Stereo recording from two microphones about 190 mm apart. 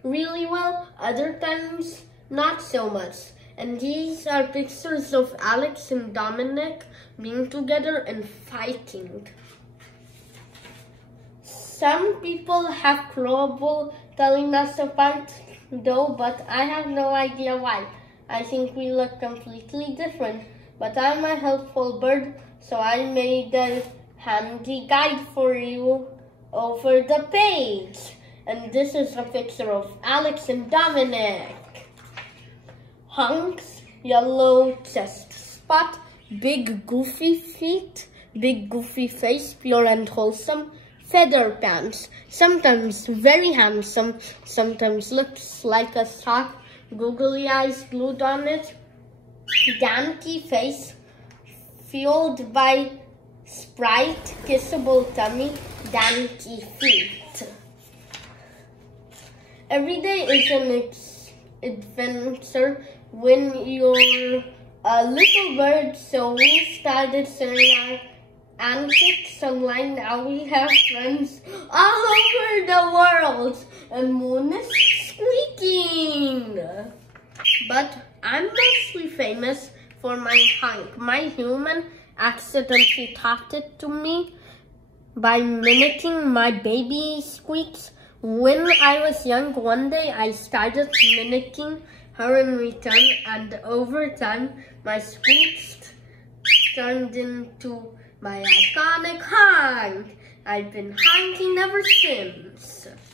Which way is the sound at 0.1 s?
Centre (ahead or behind).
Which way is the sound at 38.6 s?
30° right (ahead or behind).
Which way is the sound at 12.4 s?
5° right (ahead or behind).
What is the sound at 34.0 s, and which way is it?
A woman's voice, centre (ahead or behind).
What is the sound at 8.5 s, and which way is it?
A woman's voice, 60° right (ahead or behind).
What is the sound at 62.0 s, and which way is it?
A woman's voice, 5° right (ahead or behind).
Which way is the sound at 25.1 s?
45° right (ahead or behind).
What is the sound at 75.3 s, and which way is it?
A child's voice, 60° right (ahead or behind).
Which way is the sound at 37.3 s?
60° right (ahead or behind).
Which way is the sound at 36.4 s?
30° right (ahead or behind).